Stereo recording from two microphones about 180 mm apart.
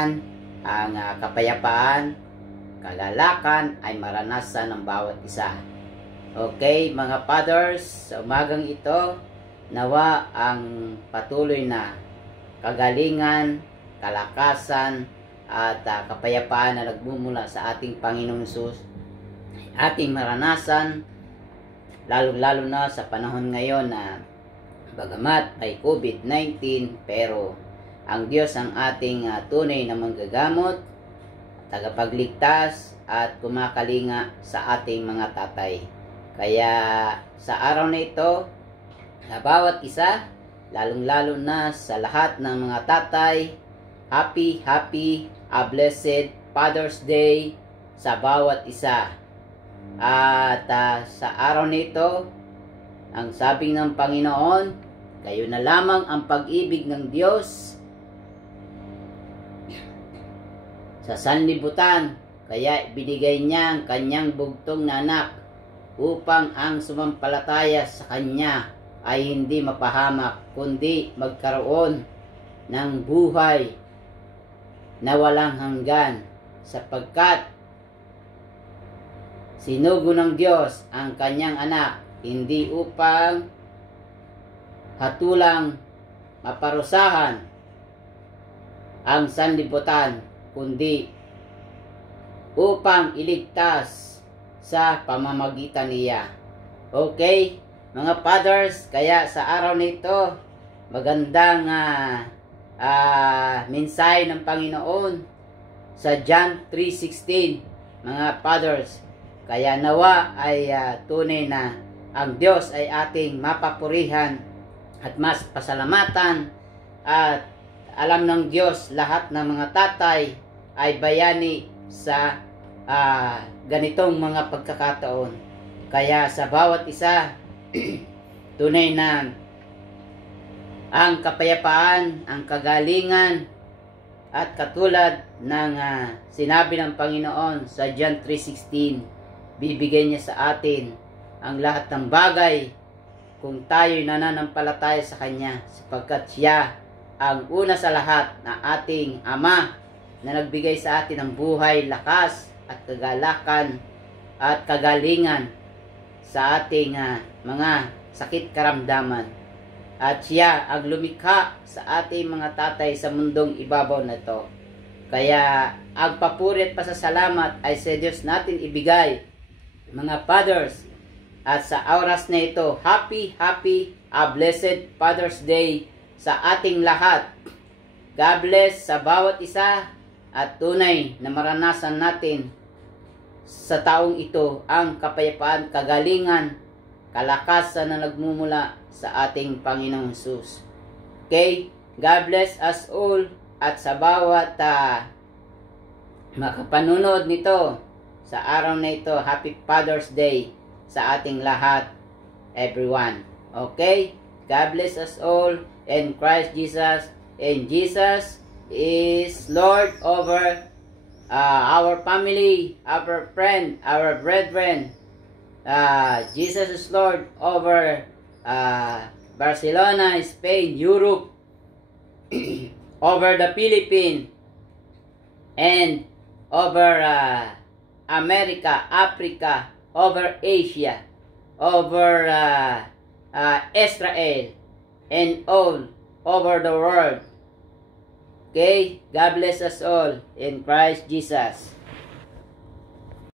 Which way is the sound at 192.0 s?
15° left (ahead or behind).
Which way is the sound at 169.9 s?
15° left (ahead or behind).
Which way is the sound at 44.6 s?
15° left (ahead or behind).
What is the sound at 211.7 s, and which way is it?
Speech, 15° left (ahead or behind).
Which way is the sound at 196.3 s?
20° left (ahead or behind).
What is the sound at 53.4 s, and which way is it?
A man's voice, 20° left (ahead or behind).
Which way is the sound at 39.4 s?
20° left (ahead or behind).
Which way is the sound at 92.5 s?
20° left (ahead or behind).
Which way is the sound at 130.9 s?
15° left (ahead or behind).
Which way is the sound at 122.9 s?
20° left (ahead or behind).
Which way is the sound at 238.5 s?
15° left (ahead or behind).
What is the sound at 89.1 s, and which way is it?
Speech, 20° left (ahead or behind).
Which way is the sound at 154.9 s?
15° left (ahead or behind).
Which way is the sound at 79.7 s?
20° left (ahead or behind).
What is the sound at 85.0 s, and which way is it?
Speech, 20° left (ahead or behind).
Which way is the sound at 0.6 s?
15° left (ahead or behind).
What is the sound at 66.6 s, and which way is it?
Speech, 20° left (ahead or behind).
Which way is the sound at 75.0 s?
20° left (ahead or behind).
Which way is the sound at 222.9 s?
20° left (ahead or behind).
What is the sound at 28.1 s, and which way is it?
Speech, 15° left (ahead or behind).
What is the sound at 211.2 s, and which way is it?
Mantra, 15° left (ahead or behind).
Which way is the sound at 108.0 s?
15° left (ahead or behind).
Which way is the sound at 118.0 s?
20° left (ahead or behind).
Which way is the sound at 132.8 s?
20° left (ahead or behind).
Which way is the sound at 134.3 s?
15° left (ahead or behind).